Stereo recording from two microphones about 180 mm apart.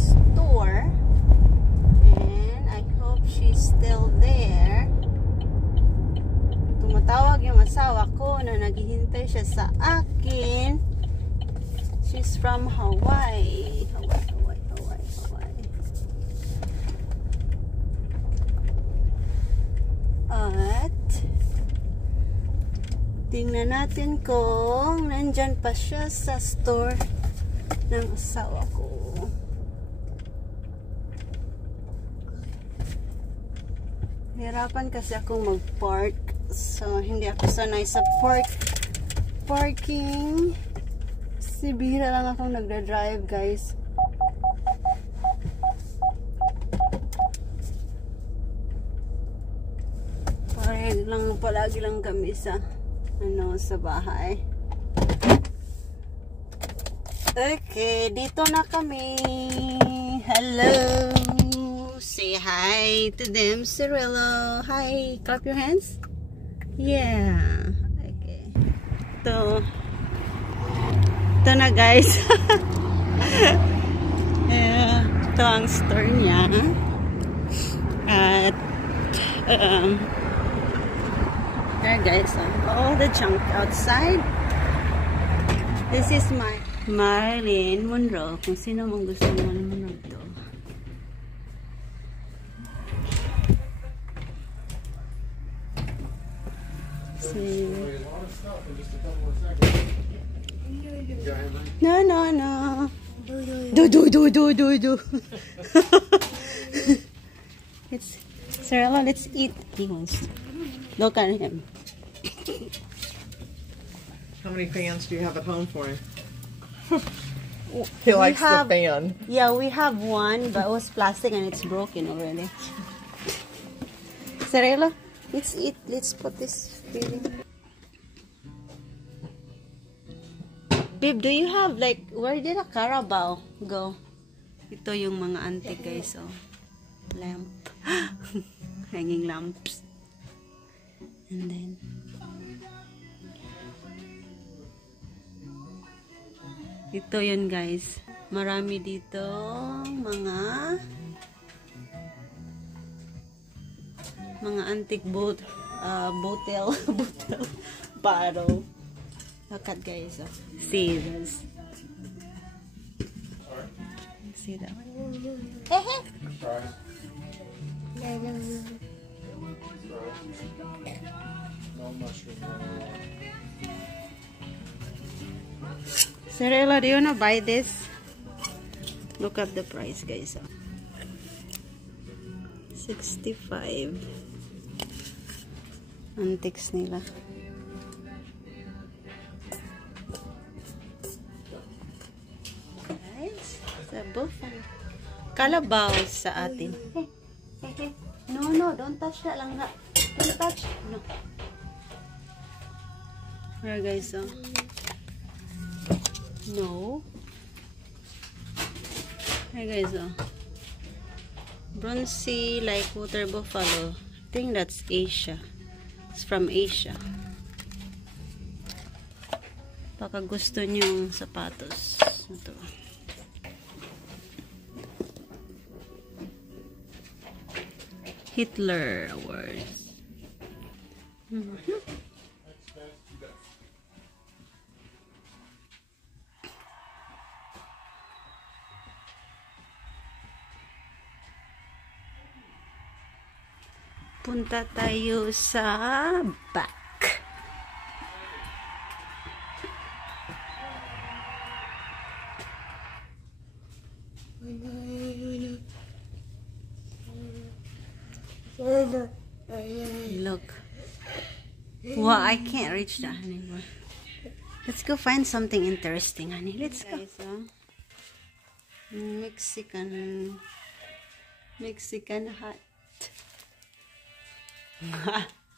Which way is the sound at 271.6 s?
Centre (ahead or behind).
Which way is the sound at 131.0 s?
35° left (ahead or behind).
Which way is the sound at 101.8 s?
20° left (ahead or behind).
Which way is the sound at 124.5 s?
10° right (ahead or behind).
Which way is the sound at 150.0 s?
15° right (ahead or behind).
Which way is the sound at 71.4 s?
15° left (ahead or behind).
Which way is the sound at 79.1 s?
45° left (ahead or behind).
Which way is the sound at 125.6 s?
25° right (ahead or behind).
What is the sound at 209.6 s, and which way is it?
Speech, centre (ahead or behind).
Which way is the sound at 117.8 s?
20° right (ahead or behind).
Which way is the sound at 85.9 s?
15° left (ahead or behind).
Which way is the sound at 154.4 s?
5° right (ahead or behind).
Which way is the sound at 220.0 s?
5° left (ahead or behind).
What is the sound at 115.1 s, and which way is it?
Speech, 55° right (ahead or behind).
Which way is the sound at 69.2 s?
15° left (ahead or behind).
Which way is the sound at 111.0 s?
20° left (ahead or behind).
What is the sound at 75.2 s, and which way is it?
Speech, 5° left (ahead or behind).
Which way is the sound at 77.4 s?
55° left (ahead or behind).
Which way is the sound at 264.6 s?
10° left (ahead or behind).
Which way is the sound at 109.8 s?
30° left (ahead or behind).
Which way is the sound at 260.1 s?
15° left (ahead or behind).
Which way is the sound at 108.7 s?
15° left (ahead or behind).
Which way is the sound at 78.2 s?
35° left (ahead or behind).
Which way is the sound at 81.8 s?
25° left (ahead or behind).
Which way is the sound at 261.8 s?
15° left (ahead or behind).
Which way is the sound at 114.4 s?
55° right (ahead or behind).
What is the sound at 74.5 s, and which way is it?
Vehicle, 30° left (ahead or behind).